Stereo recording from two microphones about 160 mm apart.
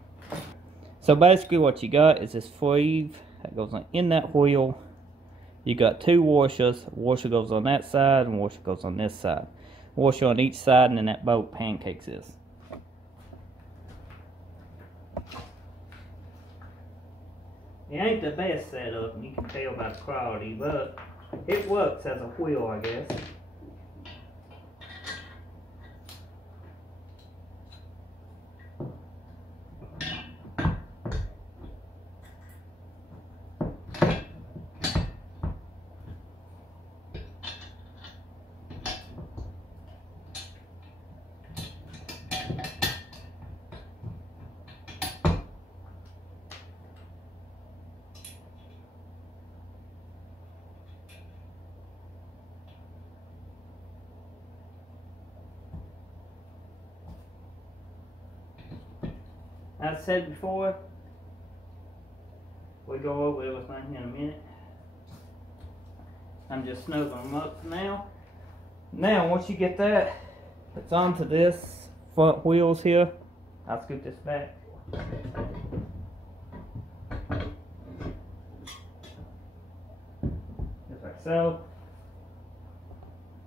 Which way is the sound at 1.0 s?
40° right (ahead or behind).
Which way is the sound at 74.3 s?
15° left (ahead or behind).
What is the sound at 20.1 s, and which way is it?
A man's voice, 5° left (ahead or behind).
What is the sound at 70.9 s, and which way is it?
Speech, 35° right (ahead or behind).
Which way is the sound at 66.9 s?
20° left (ahead or behind).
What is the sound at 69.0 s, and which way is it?
Speech, 5° left (ahead or behind).